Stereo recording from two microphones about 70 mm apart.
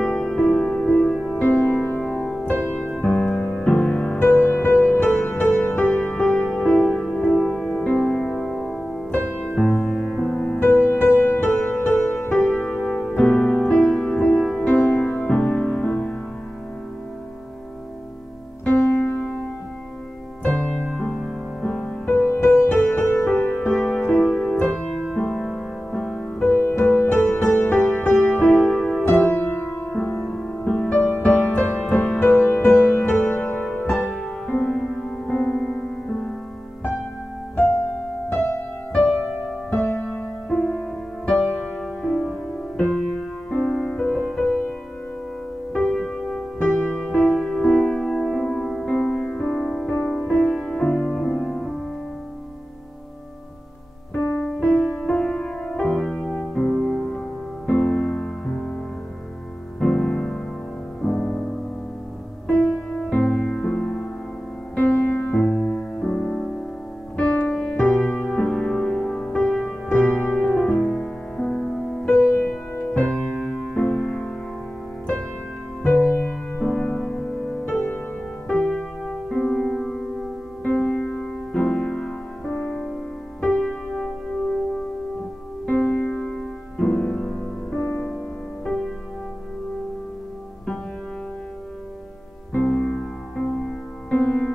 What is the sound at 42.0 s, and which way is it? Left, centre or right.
Music, centre.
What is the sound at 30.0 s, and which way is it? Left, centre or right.
Music, centre.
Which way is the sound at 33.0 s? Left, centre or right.
Centre.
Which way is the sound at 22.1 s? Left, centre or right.
Left.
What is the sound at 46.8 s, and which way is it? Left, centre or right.
Music, centre.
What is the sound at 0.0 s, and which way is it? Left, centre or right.
Music, centre.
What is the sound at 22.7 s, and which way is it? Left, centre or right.
Music, left.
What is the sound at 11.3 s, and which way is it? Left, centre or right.
Music, centre.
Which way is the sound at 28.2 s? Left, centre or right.
Centre.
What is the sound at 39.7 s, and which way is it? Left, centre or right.
Music, left.